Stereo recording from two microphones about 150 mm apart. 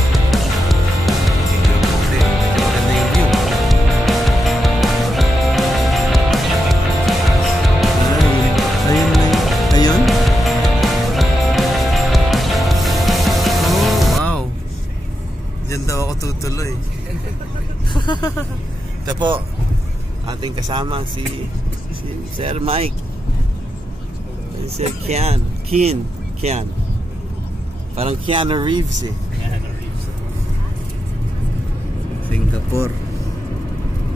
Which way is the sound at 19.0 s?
30° right (ahead or behind).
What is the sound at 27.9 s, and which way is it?
Speech, 40° right (ahead or behind).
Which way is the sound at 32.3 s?
15° left (ahead or behind).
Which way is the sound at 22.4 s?
40° right (ahead or behind).